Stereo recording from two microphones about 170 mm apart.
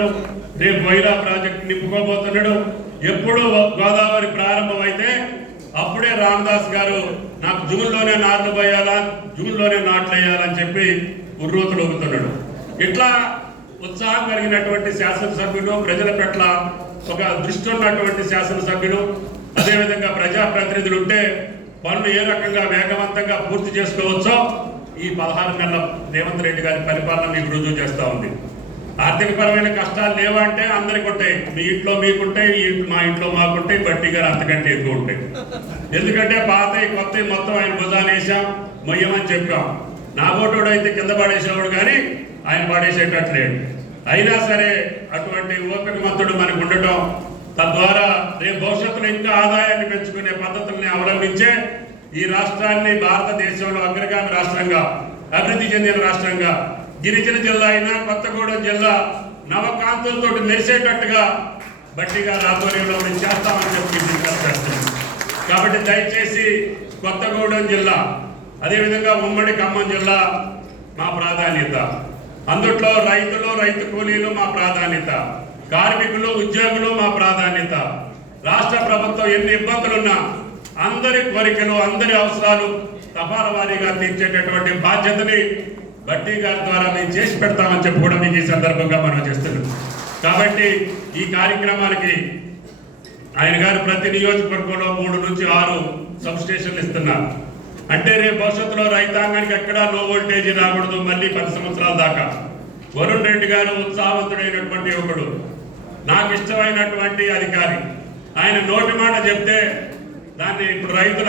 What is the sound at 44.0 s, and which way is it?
A man's voice, 50° left (ahead or behind).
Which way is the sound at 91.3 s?
50° left (ahead or behind).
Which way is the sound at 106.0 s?
50° left (ahead or behind).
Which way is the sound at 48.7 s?
50° left (ahead or behind).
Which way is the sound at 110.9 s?
50° left (ahead or behind).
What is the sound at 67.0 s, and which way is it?
A man's voice, 50° left (ahead or behind).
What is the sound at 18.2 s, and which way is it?
A man's voice, 50° left (ahead or behind).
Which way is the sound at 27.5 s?
50° left (ahead or behind).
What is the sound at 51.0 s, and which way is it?
A man's voice, 50° left (ahead or behind).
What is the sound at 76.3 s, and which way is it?
A man's voice, 50° left (ahead or behind).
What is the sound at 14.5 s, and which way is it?
A man's voice, 55° left (ahead or behind).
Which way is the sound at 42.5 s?
50° left (ahead or behind).